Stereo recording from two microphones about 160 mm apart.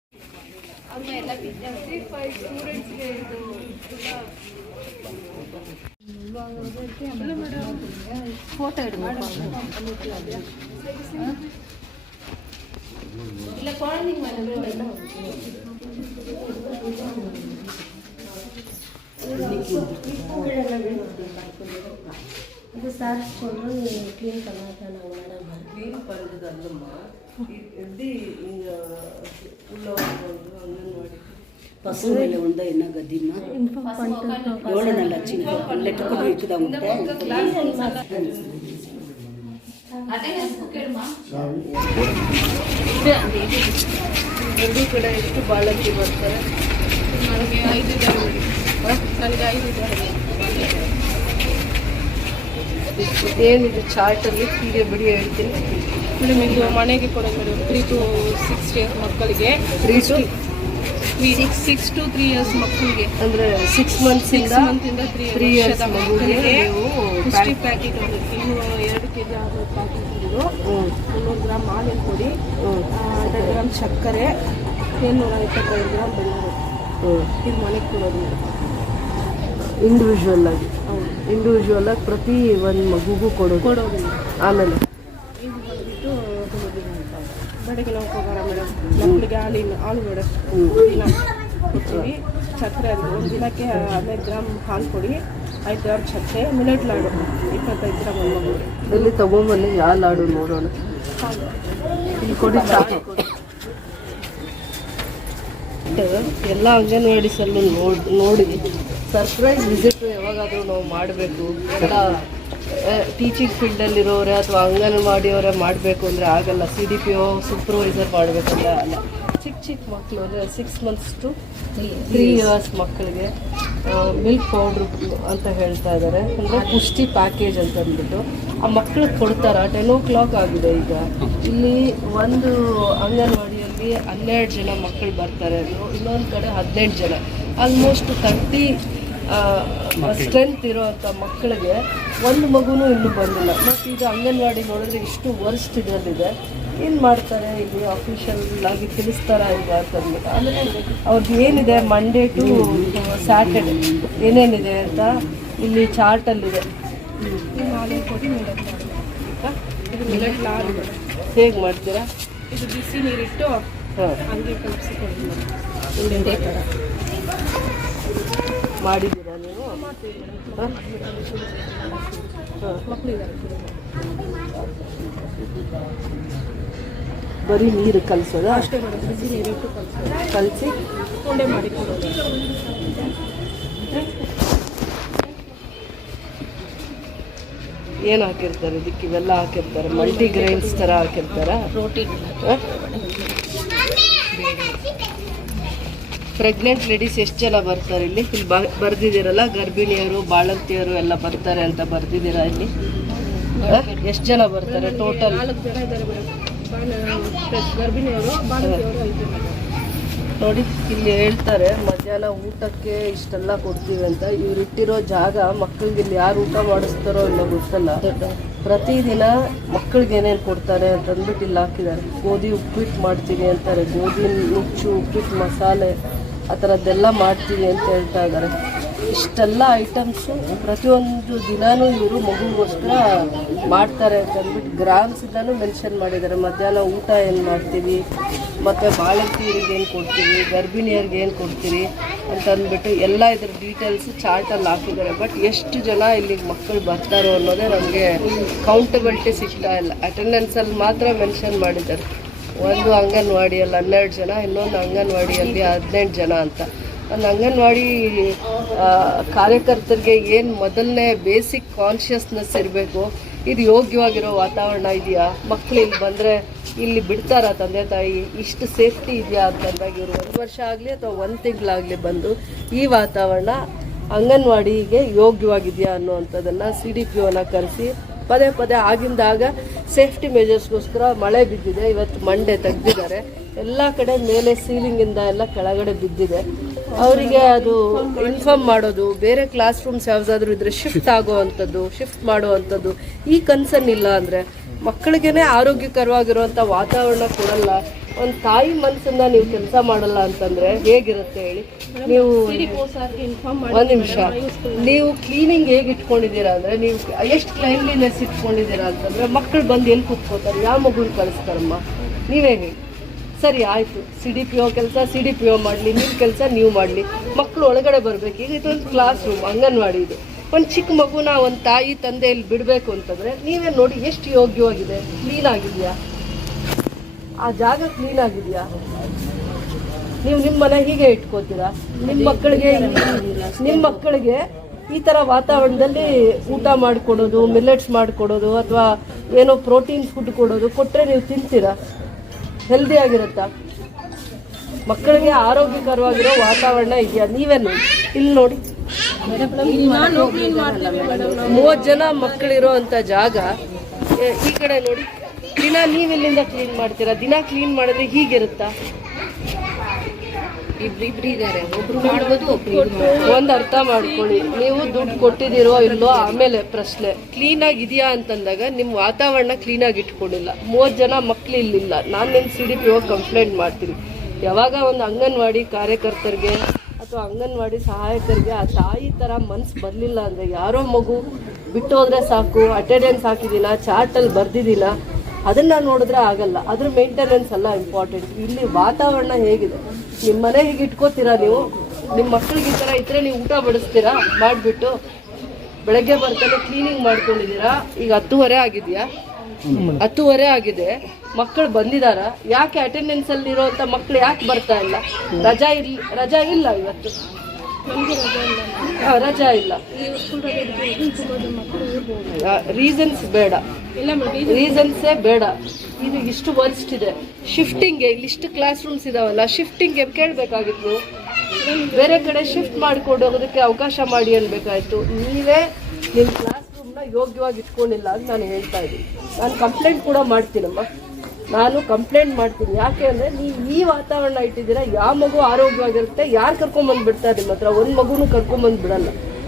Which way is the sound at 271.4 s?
Centre (ahead or behind).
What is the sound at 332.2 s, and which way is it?
A man's voice, 10° right (ahead or behind).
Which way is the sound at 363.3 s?
25° right (ahead or behind).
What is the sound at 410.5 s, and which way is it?
A woman's voice, 50° right (ahead or behind).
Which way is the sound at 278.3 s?
15° right (ahead or behind).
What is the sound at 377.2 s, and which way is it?
A woman's voice, 10° right (ahead or behind).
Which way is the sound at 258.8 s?
20° right (ahead or behind).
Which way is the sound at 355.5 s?
Centre (ahead or behind).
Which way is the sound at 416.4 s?
35° right (ahead or behind).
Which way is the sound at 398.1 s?
20° right (ahead or behind).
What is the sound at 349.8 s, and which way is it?
A woman's voice, 25° left (ahead or behind).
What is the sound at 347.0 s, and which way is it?
A man's voice, 5° right (ahead or behind).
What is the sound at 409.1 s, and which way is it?
A woman's voice, 30° right (ahead or behind).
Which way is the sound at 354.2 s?
15° right (ahead or behind).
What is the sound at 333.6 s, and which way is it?
A man's voice, 15° right (ahead or behind).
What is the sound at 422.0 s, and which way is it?
A man's voice, 15° right (ahead or behind).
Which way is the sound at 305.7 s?
15° right (ahead or behind).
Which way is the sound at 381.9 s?
5° right (ahead or behind).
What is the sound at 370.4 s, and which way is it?
A woman's voice, 20° right (ahead or behind).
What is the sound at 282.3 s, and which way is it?
Speech, 10° right (ahead or behind).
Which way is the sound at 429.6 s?
15° right (ahead or behind).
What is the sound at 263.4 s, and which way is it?
Speech, 10° right (ahead or behind).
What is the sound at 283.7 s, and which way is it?
Speech, centre (ahead or behind).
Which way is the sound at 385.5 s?
10° right (ahead or behind).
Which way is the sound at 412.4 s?
25° right (ahead or behind).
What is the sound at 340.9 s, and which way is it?
A man's voice, 15° right (ahead or behind).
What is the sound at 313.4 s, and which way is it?
A woman's voice, 15° right (ahead or behind).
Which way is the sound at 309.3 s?
10° right (ahead or behind).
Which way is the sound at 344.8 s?
15° right (ahead or behind).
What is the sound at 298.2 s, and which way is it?
Speech, 20° right (ahead or behind).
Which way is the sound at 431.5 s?
10° right (ahead or behind).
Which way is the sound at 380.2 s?
10° right (ahead or behind).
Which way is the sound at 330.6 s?
10° right (ahead or behind).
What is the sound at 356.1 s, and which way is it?
A woman's voice, 20° right (ahead or behind).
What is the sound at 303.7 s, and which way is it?
A woman's voice, 30° right (ahead or behind).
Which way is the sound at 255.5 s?
15° right (ahead or behind).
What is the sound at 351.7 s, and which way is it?
A man's voice, centre (ahead or behind).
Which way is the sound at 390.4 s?
20° right (ahead or behind).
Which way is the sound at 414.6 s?
30° right (ahead or behind).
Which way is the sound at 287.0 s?
Centre (ahead or behind).